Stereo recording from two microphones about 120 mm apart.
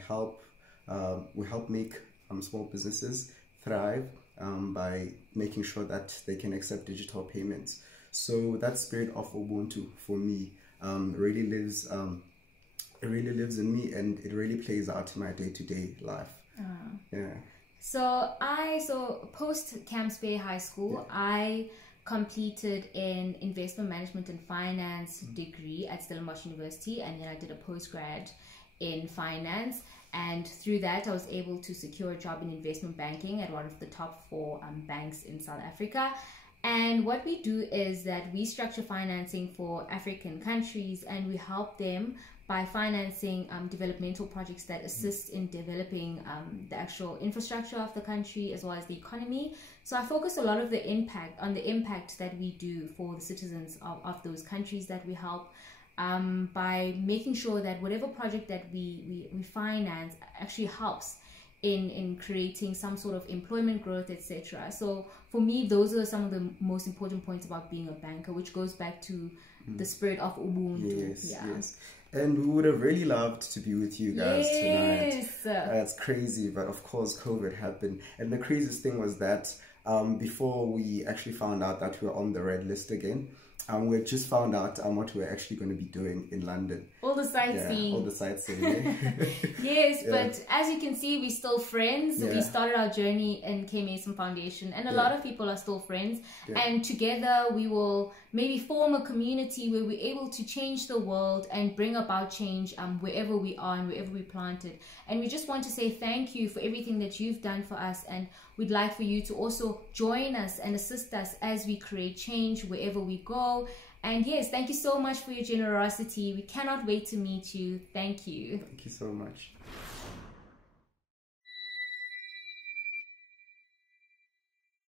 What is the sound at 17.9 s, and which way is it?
A woman's voice, 25° left (ahead or behind).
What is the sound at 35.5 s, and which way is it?
Speech, 25° left (ahead or behind).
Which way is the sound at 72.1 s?
20° right (ahead or behind).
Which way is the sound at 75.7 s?
20° right (ahead or behind).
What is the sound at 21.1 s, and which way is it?
Speech, 25° left (ahead or behind).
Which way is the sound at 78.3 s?
15° right (ahead or behind).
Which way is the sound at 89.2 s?
25° left (ahead or behind).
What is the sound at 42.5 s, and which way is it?
A woman's voice, 25° left (ahead or behind).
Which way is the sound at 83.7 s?
20° right (ahead or behind).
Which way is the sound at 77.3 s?
30° right (ahead or behind).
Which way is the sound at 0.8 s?
15° right (ahead or behind).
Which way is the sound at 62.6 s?
25° left (ahead or behind).